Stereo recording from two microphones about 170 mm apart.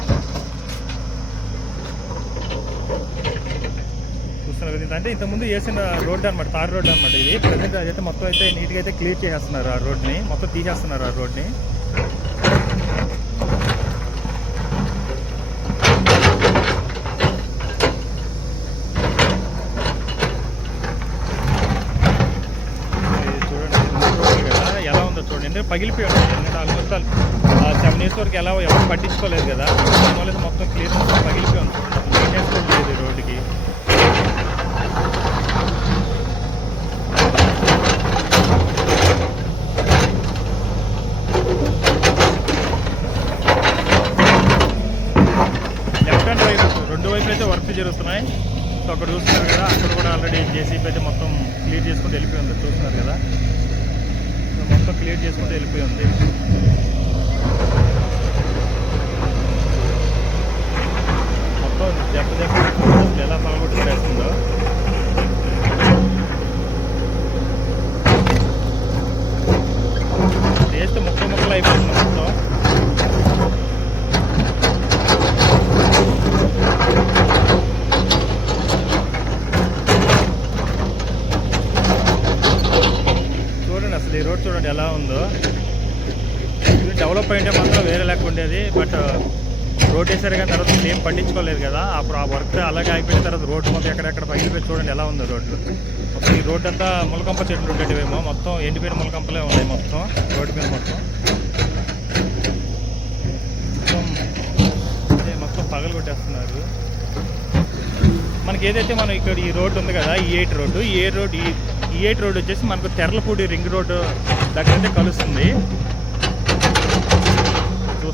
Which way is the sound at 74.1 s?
20° left (ahead or behind).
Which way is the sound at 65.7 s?
15° left (ahead or behind).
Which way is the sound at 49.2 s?
70° right (ahead or behind).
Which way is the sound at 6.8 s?
75° left (ahead or behind).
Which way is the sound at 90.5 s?
50° right (ahead or behind).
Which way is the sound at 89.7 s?
55° right (ahead or behind).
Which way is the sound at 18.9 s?
5° left (ahead or behind).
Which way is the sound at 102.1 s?
65° right (ahead or behind).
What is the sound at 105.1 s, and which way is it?
Vehicle, 15° right (ahead or behind).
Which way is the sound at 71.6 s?
15° left (ahead or behind).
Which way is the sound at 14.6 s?
5° left (ahead or behind).